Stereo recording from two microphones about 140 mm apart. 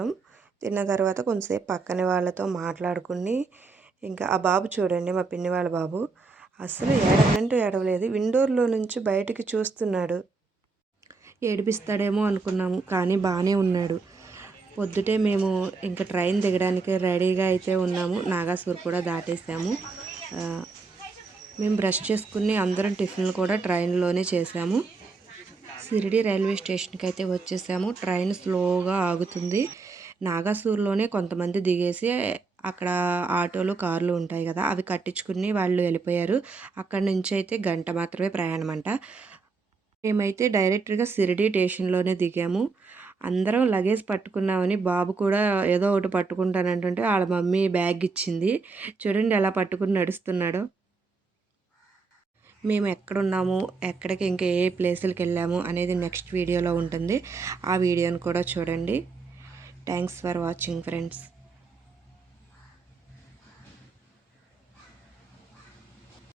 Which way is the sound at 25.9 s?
10° right (ahead or behind).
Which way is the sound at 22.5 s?
10° right (ahead or behind).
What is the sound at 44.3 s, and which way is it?
Speech, 10° right (ahead or behind).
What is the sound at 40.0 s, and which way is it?
Speech, 20° right (ahead or behind).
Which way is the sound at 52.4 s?
10° right (ahead or behind).